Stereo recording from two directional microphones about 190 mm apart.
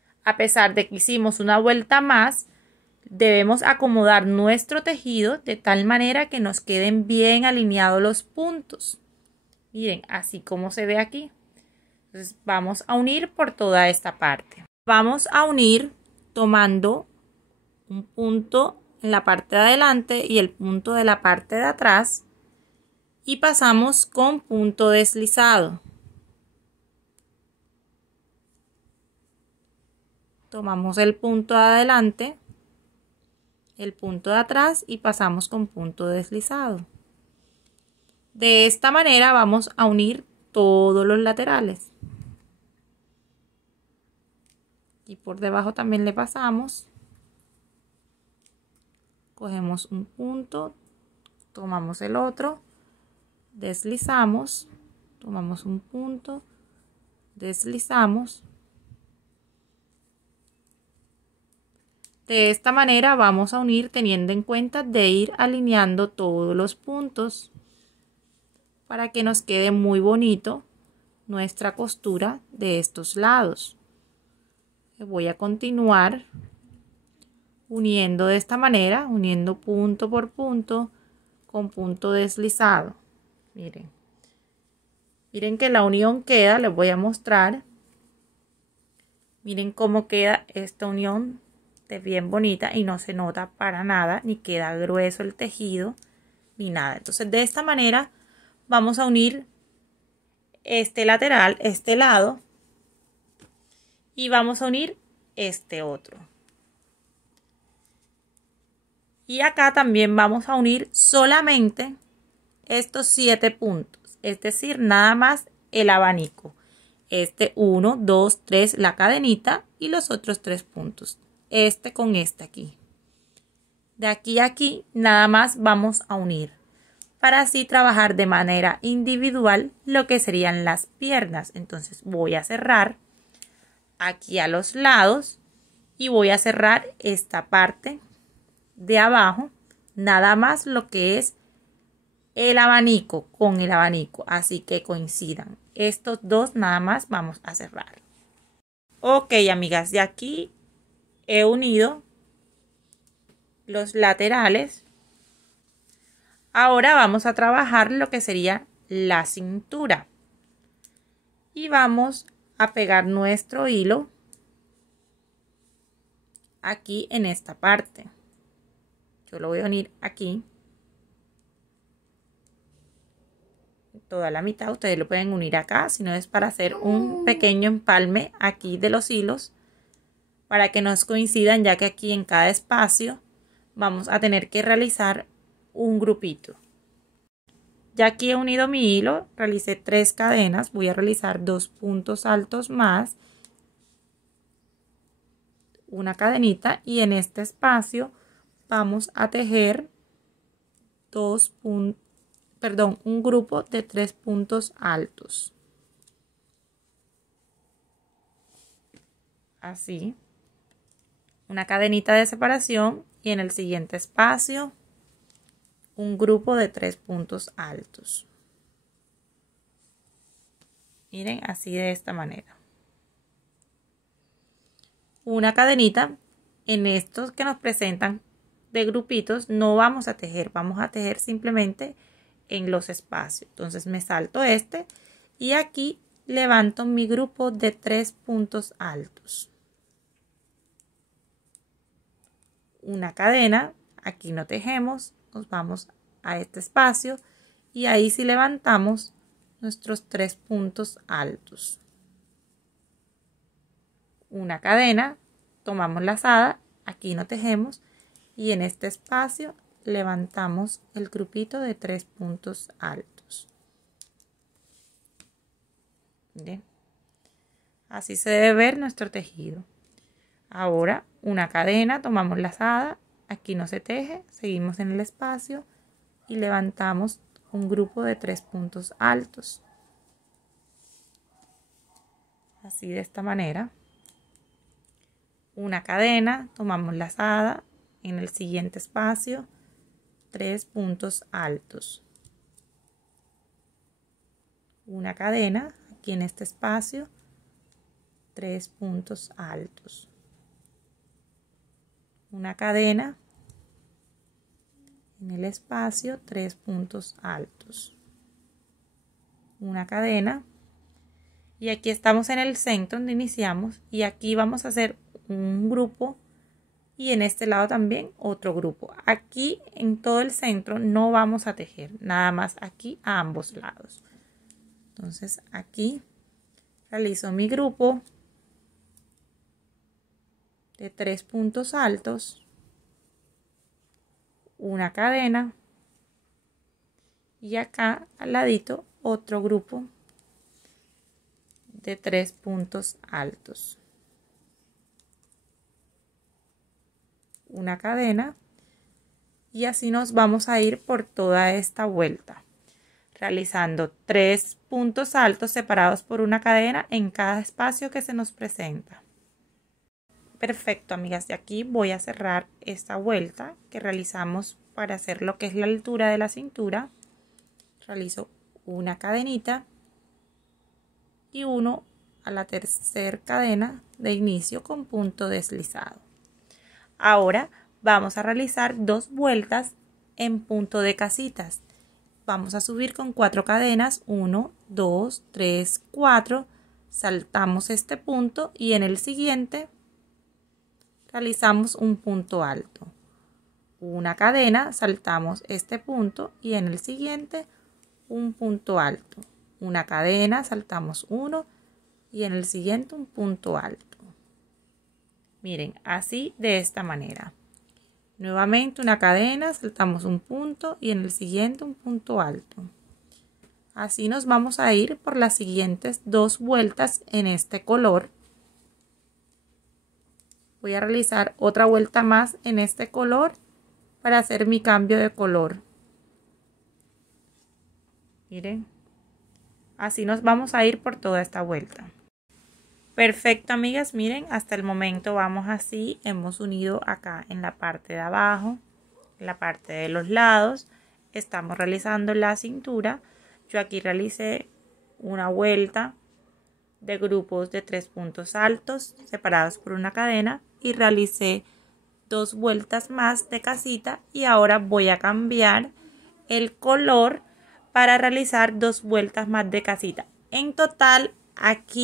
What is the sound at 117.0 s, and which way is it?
Speech, 25° right (ahead or behind).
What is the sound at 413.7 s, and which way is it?
Speech, 20° right (ahead or behind).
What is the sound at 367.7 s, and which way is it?
Speech, 25° right (ahead or behind).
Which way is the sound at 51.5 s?
15° right (ahead or behind).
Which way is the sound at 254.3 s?
5° right (ahead or behind).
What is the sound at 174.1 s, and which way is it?
Speech, 15° right (ahead or behind).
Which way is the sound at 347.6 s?
15° right (ahead or behind).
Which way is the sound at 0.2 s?
10° right (ahead or behind).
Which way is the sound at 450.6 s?
20° right (ahead or behind).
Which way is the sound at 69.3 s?
30° right (ahead or behind).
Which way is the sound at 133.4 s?
10° left (ahead or behind).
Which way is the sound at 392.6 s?
25° right (ahead or behind).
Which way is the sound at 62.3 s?
25° right (ahead or behind).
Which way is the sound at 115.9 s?
10° left (ahead or behind).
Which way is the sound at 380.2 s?
5° right (ahead or behind).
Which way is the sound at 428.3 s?
5° right (ahead or behind).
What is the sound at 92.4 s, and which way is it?
Speech, 10° right (ahead or behind).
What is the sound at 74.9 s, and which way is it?
Speech, 30° right (ahead or behind).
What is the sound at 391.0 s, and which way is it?
A woman's voice, 20° right (ahead or behind).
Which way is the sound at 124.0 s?
25° right (ahead or behind).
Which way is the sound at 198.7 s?
25° right (ahead or behind).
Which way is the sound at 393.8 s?
20° right (ahead or behind).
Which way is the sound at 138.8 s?
10° right (ahead or behind).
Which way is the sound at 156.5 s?
5° right (ahead or behind).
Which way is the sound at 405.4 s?
5° right (ahead or behind).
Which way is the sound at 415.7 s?
25° right (ahead or behind).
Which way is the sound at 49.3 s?
30° right (ahead or behind).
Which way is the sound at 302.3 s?
10° right (ahead or behind).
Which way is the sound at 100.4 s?
5° right (ahead or behind).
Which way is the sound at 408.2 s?
25° right (ahead or behind).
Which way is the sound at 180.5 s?
20° right (ahead or behind).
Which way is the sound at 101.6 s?
20° left (ahead or behind).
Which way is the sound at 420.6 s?
20° right (ahead or behind).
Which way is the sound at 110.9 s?
25° right (ahead or behind).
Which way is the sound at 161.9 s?
20° right (ahead or behind).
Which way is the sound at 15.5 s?
25° right (ahead or behind).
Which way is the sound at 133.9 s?
5° right (ahead or behind).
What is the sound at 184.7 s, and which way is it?
A woman's voice, 20° right (ahead or behind).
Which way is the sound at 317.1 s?
15° right (ahead or behind).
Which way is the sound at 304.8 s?
15° right (ahead or behind).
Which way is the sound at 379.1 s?
10° left (ahead or behind).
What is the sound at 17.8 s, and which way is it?
Speech, 35° right (ahead or behind).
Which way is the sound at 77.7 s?
30° right (ahead or behind).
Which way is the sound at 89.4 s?
20° right (ahead or behind).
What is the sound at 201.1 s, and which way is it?
A woman's voice, 30° right (ahead or behind).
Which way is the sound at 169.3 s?
20° right (ahead or behind).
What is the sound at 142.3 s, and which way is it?
A woman's voice, 15° right (ahead or behind).